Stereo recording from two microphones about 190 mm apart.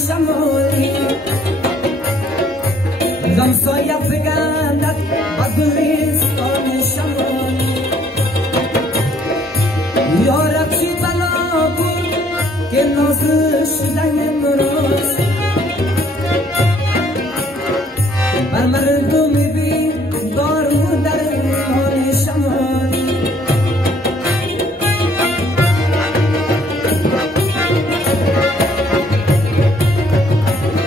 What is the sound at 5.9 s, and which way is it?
Music, centre (ahead or behind).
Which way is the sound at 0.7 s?
55° left (ahead or behind).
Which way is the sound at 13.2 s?
55° left (ahead or behind).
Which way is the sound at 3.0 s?
55° left (ahead or behind).